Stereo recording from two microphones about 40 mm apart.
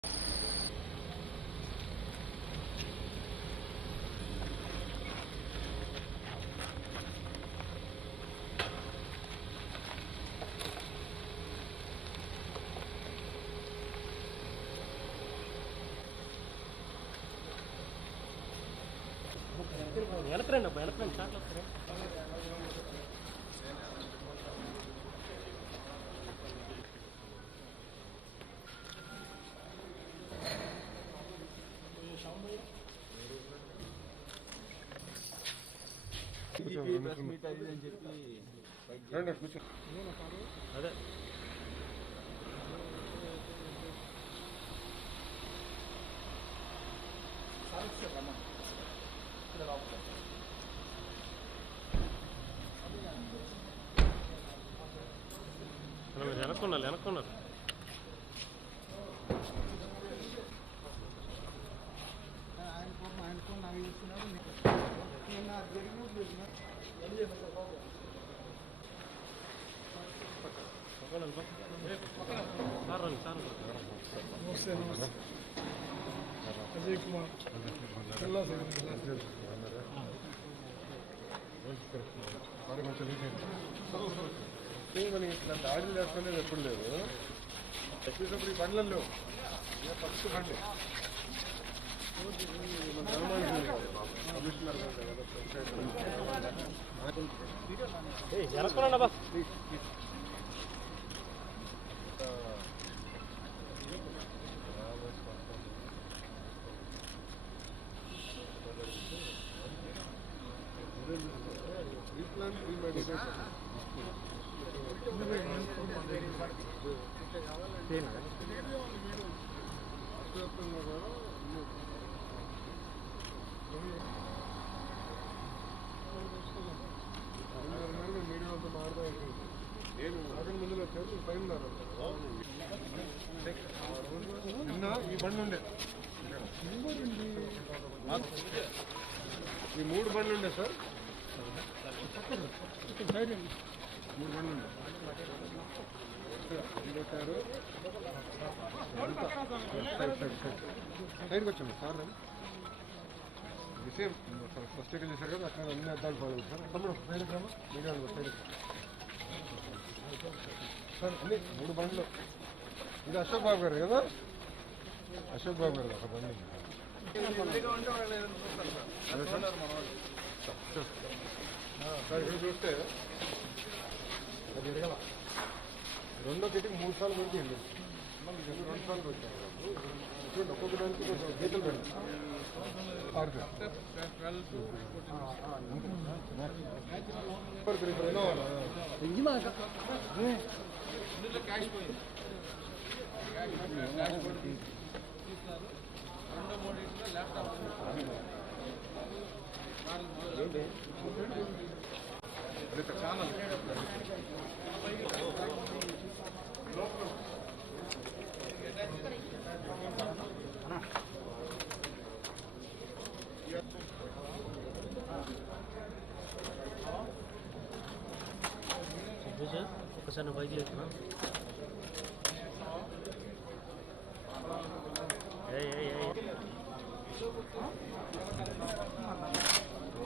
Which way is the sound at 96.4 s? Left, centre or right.
Left.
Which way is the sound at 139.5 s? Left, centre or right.
Left.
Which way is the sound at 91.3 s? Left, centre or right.
Left.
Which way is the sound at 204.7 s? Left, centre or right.
Left.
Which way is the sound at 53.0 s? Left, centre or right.
Left.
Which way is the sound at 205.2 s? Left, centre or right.
Left.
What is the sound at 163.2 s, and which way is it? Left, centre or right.
Speech, right.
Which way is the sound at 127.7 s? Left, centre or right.
Left.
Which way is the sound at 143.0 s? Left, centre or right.
Left.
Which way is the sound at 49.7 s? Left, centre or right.
Left.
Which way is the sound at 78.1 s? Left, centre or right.
Right.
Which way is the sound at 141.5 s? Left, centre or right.
Left.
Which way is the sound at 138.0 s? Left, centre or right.
Left.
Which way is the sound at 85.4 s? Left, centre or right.
Right.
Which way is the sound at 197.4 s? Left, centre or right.
Left.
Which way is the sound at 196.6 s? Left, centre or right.
Right.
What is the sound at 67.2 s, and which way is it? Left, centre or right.
Speech, left.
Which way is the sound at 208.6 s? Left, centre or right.
Left.